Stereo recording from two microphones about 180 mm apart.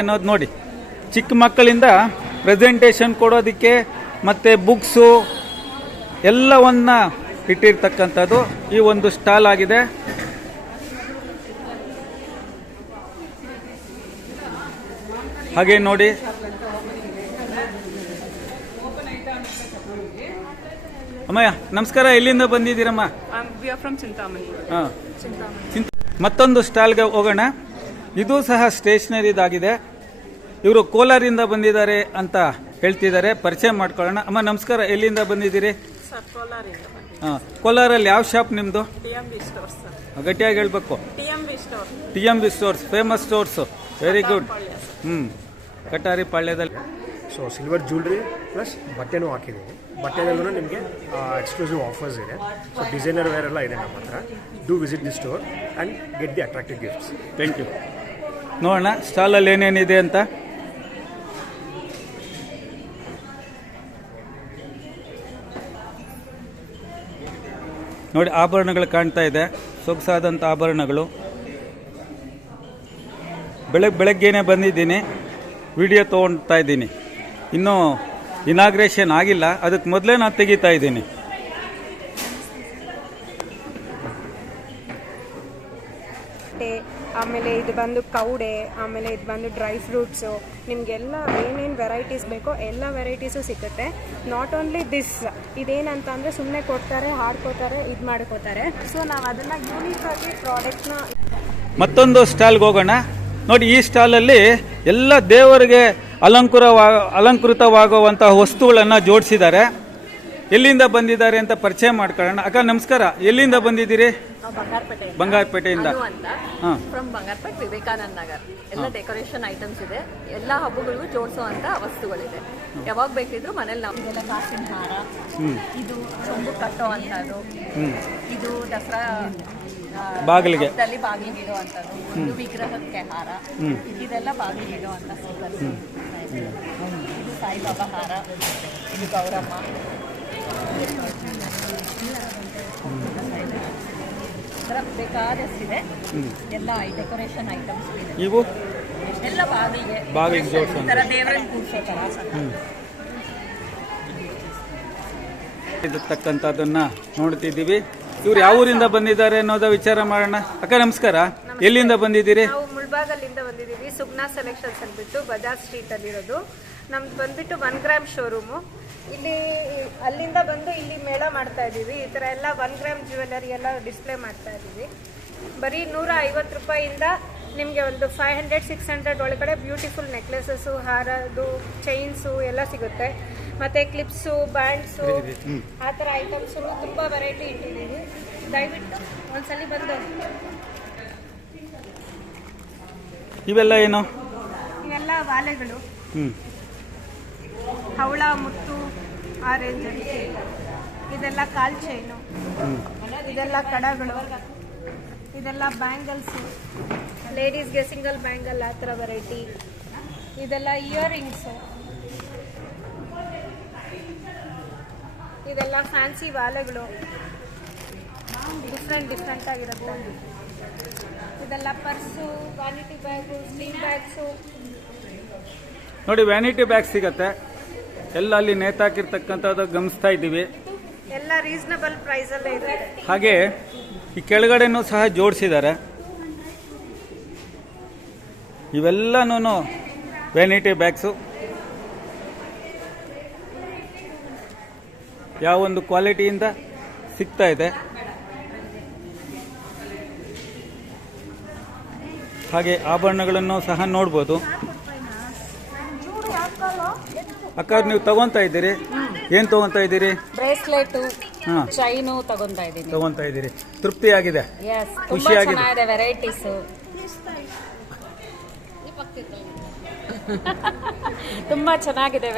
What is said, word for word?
ಅನ್ನೋದು ನೋಡಿ, ಚಿಕ್ಕ ಮಕ್ಕಳಿಂದ ಪ್ರೆಸೆಂಟೇಷನ್ ಕೊಡೋದಕ್ಕೆ ಮತ್ತು ಬುಕ್ಸು ಎಲ್ಲವನ್ನ ಇಟ್ಟಿರ್ತಕ್ಕಂಥದ್ದು ಈ ಒಂದು ಸ್ಟಾಲ್ ಆಗಿದೆ. ಹಾಗೆ ನೋಡಿ ಅಮ್ಮಯ್ಯ ನಮಸ್ಕಾರ, ಎಲ್ಲಿಂದ ಬಂದಿದ್ದೀರಮ್ಮ? ಮತ್ತೊಂದು ಸ್ಟಾಲ್ಗೆ ಹೋಗೋಣ. ಇದು ಸಹ ಸ್ಟೇಷನರಿದಾಗಿದೆ. ಇವರು ಕೋಲಾರಿಂದ ಬಂದಿದ್ದಾರೆ ಅಂತ ಹೇಳ್ತಿದ್ದಾರೆ, ಪರಿಚಯ ಮಾಡ್ಕೊಳ್ಳೋಣ. ಅಮ್ಮ ನಮಸ್ಕಾರ, ಎಲ್ಲಿಂದ ಬಂದಿದ್ದೀರಿ? ಹಾಂ, ಕೋಲಾರಲ್ಲಿ ಯಾವ ಶಾಪ್ ನಿಮ್ಮದು? ಗಟ್ಟಿಯಾಗಿ ಹೇಳ್ಬೇಕು. T M B stores, famous stores. Very good. ಹ್ಞೂ, ಕಟಾರಿ ಪಾಳ್ಯದಲ್ಲಿ. ಸೊ ಸಿಲ್ವರ್ ಜ್ಯುವೆಲ್ರಿ ಪ್ಲಸ್ ಬಟ್ಟೆನೂ ಹಾಕಿದ್ದೀವಿ. ಬಟ್ಟೆದಲ್ಲೂ ನಿಮಗೆ ಎಕ್ಸ್ಕ್ಲೂಸಿವ್ ಆಫರ್ಸ್ ಇದೆ. ಸೊ ಡಿಸೈನರ್ ವೇರ್ ಎಲ್ಲ ಇದೆ ನಮ್ಮ ಹತ್ರ. Do visit the store and get the attractive gifts. Thank you. ನೋಡೋಣ ಸ್ಟಾಲಲ್ಲಿ ಏನೇನಿದೆ ಅಂತ. ನೋಡಿ, ಆಭರಣಗಳು ಕಾಣ್ತಾ ಇದೆ, ಸೊಗಸಾದಂಥ ಆಭರಣಗಳು. ಬೆಳಗ್ಗೆ ಬೆಳಗ್ಗೆನೇ ಬಂದಿದ್ದೀನಿ, ವಿಡಿಯೋ ತೊಗೊಳ್ತಾ ಇದ್ದೀನಿ. ಇನ್ನೂ ಇನಾಗ್ರೇಷನ್ ಆಗಿಲ್ಲ, ಅದಕ್ಕೆ ಮೊದಲೇ ನಾನು ತೆಗಿತಾ ಇದ್ದೀನಿ. ಆಮೇಲೆ ಇದು ಬಂದು ಕೌಡೆ, ಆಮೇಲೆ ಇದು ಬಂದು ಡ್ರೈ ಫ್ರೂಟ್ಸು, ನಿಮಗೆಲ್ಲ ಏನೇನು ವೆರೈಟೀಸ್ ಬೇಕೋ ಎಲ್ಲ ವೆರೈಟೀಸು ಸಿಗುತ್ತೆ. ನಾಟ್ ಓನ್ಲಿ ದಿಸ್, ಇದೇನಂತ ಅಂದರೆ ಸುಮ್ಮನೆ ಕೊಡ್ತಾರೆ, ಹಾಡ್ಕೋತಾರೆ, ಇದು ಮಾಡ್ಕೋತಾರೆ. ಸೊ ನಾವು ಅದನ್ನು ಯೂನಿಕ್ ಆಗಿ ಪ್ರಾಡಕ್ಟ್ನ. ಮತ್ತೊಂದು ಸ್ಟಾಲ್ಗೆ ಹೋಗೋಣ. ನೋಡಿ, ಈ ಸ್ಟಾಲಲ್ಲಿ ಎಲ್ಲ ದೇವರಿಗೆ ಅಲಂಕೃತವಾ ಅಲಂಕೃತವಾಗುವಂತಹ ವಸ್ತುಗಳನ್ನು ಜೋಡಿಸಿದ್ದಾರೆ. ಎಲ್ಲಿಂದ ಬಂದಿದ್ದಾರೆ ಅಂತ ಪರಿಚಯ ಮಾಡ್ಕೊಳ್ಳೋಣ. ಅಕ್ಕ ನಮಸ್ಕಾರ, ಎಲ್ಲಿಂದ ಬಂದಿದ್ದೀರಿ? ಬಂಗಾರಪೇಟೆಯಿಂದ. ಹಾಂ, ವಿವೇಕಾನಂದ ನಗರ್. ಎಲ್ಲ ಡೆಕೋರೇಷನ್ ಐಟಮ್ಸ್ ಇದೆ, ಎಲ್ಲ ಹಬ್ಬಗಳಿಗೂ ಜೋಡಿಸುವಂತ ವಸ್ತುಗಳಿದೆ. ಯಾವಾಗ ಬೇಕಿದ್ರು ಮನೇಲಿ ನಾವು ಇದೆಲ್ಲ ಕಾಸಿನ ಹಾರ, ಇದು ಚೊಂಬು ಕಟ್ಟೋ ಅಂತದ್ದು, ಇದು ದಸರಾ ಬಾಗಿಲಿಗೆ ಬಾಗಿಲಿಗೆ ಇಡುವಂಥದ್ದು, ಇದು ವಿಗ್ರಹಕ್ಕೆ ಹಾರ, ಇದೆಲ್ಲ ಬಾಗಿಲಿಗೆ ಇಡುವಂತ ಸಿಗುತ್ತೆ. ಇದು ಸಾಯಿಬಾಬಾ ಹಾರ, ಇದು ಗೌರಮ್ಮ. ಬೇಕಾದಷ್ಟಿದೆ, ಎಲ್ಲ ಡೆಕೋರೇಷನ್ ಐಟಮ್ಸ್ ಇದೆ. ಇವು ಎಲ್ಲ ಬಾಗಿಲಿಗೆ ಬಾಗಿಲಿಗೆ ದೇವರನ್ನು ಕೂರಿಸೋ ಥರ ಇರತಕ್ಕಂಥದ್ದನ್ನ ನೋಡ್ತಿದ್ದೀವಿ. ಇವ್ರು ಯಾವ ಊರಿಂದ ಬಂದಿದ್ದಾರೆ ಅನ್ನೋದ ವಿಚಾರ ಮಾಡೋಣ. ಅಕ್ಕ ನಮಸ್ಕಾರ, ಎಲ್ಲಿಂದ ಬಂದಿದ್ದೀರಿ? ನಾವು ಮುಳ್ಬಾಗಲ್ಲಿಂದ ಬಂದಿದ್ದೀವಿ. ಸುಗ್ನಾ ಸೆಲೆಕ್ಷನ್ಸ್ ಅಂದ್ಬಿಟ್ಟು ಬಜಾಜ್ ಸ್ಟ್ರೀಟ್ ಅಲ್ಲಿರೋದು. ನಮ್ದು ಬಂದ್ಬಿಟ್ಟು ಒನ್ ಗ್ರಾಮ್ ಶೋರೂಮು. ಇಲ್ಲಿ ಅಲ್ಲಿಂದ ಬಂದು ಇಲ್ಲಿ ಮೇಳ ಮಾಡ್ತಾ ಇದ್ದೀವಿ. ಈ ಥರ ಎಲ್ಲ ಒನ್ ಗ್ರಾಮ್ ಜ್ಯುವೆಲರಿ ಎಲ್ಲ ಡಿಸ್ಪ್ಲೇ ಮಾಡ್ತಾ ಇದ್ದೀವಿ. ಬರೀ ನೂರ ಐವತ್ತು ರೂಪಾಯಿಂದ ನಿಮಗೆ ಒಂದು ಫೈವ್ ಹಂಡ್ರೆಡ್ ಸಿಕ್ಸ್ ಹಂಡ್ರೆಡ್ ಒಳಗಡೆ ಬ್ಯೂಟಿಫುಲ್ ನೆಕ್ಲೆಸಸ್ಸು, ಹಾರದು, ಚೈನ್ಸು ಎಲ್ಲ ಸಿಗುತ್ತೆ. ಮತ್ತು ಕ್ಲಿಪ್ಸು, ಬ್ಯಾಂಡ್ಸು, ಆ ಥರ ಐಟಮ್ಸು ತುಂಬ ವೆರೈಟಿ ಇಟ್ಟಿದ್ದೀವಿ. ದಯವಿಟ್ಟು ಒಂದ್ಸಲಿ ಬಂದು. ಇವೆಲ್ಲ ಏನು? ಇವೆಲ್ಲ ವಾಲೆಗಳು, ಹವಳ, ಮುತ್ತು, ಆರೆಂಜ್, ಇದೆಲ್ಲ ಕಾಲ್ ಚೈನು, ಇದೆಲ್ಲ ಕಡಗಳು, ಇದೆಲ್ಲ ಬ್ಯಾಂಗಲ್ಸು, ಲೇಡೀಸ್ಗೆ ಸಿಂಗಲ್ ಬ್ಯಾಂಗಲ್ ಆ ಥರ ವೆರೈಟಿ. ಇದೆಲ್ಲ ಇಯರ್ ರಿಂಗ್ಸು, ಇದೆಲ್ಲ ಫ್ಯಾನ್ಸಿ ವಾಲೆಗಳು, ಡಿಫ್ರೆಂಟ್ ಡಿಫ್ರೆಂಟ್ ಆಗಿರುತ್ತೆ. ಇದೆಲ್ಲ purse, vanity bag, sling bags. ನೋಡಿ, ವ್ಯಾನಿಟಿ ಬ್ಯಾಗ್ ಸಿಗತ್ತೆ, ಎಲ್ಲ ಅಲ್ಲಿ ನೇತಾಕಿರ್ತಕ್ಕಂಥದ್ದು ಗಮನಿಸ್ತಾ ಇದ್ದೀವಿ. ಎಲ್ಲ ರೀಸನಬಲ್ ಪ್ರೈಸ್ ಅಲ್ಲೇ ಇದೆ. ಹಾಗೆ ಈ ಕೆಳಗಡೆನೂ ಸಹ ಜೋಡಿಸಿದ್ದಾರೆ. ಇವೆಲ್ಲನೂ ವ್ಯಾನಿಟಿ ಬ್ಯಾಗ್ಸು. ಯಾವೊಂದು ಕ್ವಾಲಿಟಿಯಿಂದ ಸಿಗ್ತಾ ಇದೆ. ಹಾಗೆ ಆಭರಣಗಳನ್ನು ಸಹ ನೋಡ್ಬೋದು. ಅಕ್ಕ ನೀವು ತಗೊಂತಾ ಇದ್ದೀರಿ, ಏನ್ ತಗೊಂತಾ ಇದ್ದೀರಿ? ಬ್ರೇಸ್ಲೆಟ್, ಚೈನು ತಗೊಂತಾ ಇದ್ದೀನಿ. ತಗೊಂತಾ ಇದ್ದೀರಿ, ತೃಪ್ತಿ ಆಗಿದೆ, ಖುಷಿಯಾಗಿದೆ. ವೆರೈಟೀಸ್ ತುಂಬಾ ಚೆನ್ನಾಗಿದೆ.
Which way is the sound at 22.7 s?
Centre (ahead or behind).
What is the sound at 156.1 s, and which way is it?
Speech, centre (ahead or behind).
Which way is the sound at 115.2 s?
Centre (ahead or behind).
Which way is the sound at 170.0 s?
15° left (ahead or behind).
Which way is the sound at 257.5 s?
10° left (ahead or behind).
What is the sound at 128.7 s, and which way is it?
A woman's voice, centre (ahead or behind).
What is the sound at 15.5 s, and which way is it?
A man's voice, 5° right (ahead or behind).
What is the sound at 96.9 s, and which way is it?
A woman's voice, 20° left (ahead or behind).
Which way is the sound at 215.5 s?
25° left (ahead or behind).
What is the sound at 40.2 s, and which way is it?
A man's voice, 5° right (ahead or behind).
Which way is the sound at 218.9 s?
25° left (ahead or behind).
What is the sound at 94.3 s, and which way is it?
A man's voice, 5° right (ahead or behind).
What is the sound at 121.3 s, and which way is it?
A woman's voice, centre (ahead or behind).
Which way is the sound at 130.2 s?
Centre (ahead or behind).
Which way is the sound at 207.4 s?
50° left (ahead or behind).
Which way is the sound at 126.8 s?
10° left (ahead or behind).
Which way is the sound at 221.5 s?
20° left (ahead or behind).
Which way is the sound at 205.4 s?
20° left (ahead or behind).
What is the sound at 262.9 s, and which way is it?
Speech, 15° left (ahead or behind).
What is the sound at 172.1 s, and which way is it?
A man's voice, 5° left (ahead or behind).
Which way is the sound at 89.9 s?
5° left (ahead or behind).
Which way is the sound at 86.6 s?
Centre (ahead or behind).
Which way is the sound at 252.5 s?
10° right (ahead or behind).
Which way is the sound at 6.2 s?
5° left (ahead or behind).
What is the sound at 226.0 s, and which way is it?
Speech, 5° right (ahead or behind).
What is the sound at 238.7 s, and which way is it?
A man's voice, 5° left (ahead or behind).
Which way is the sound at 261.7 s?
25° left (ahead or behind).